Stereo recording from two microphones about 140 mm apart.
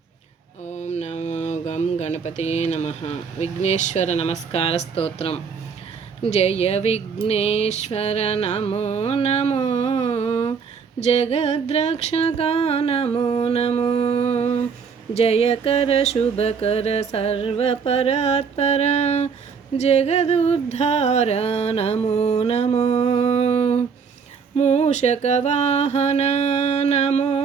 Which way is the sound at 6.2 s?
50° left (ahead or behind).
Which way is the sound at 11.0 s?
50° left (ahead or behind).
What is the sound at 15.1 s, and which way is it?
Mantra, 45° left (ahead or behind).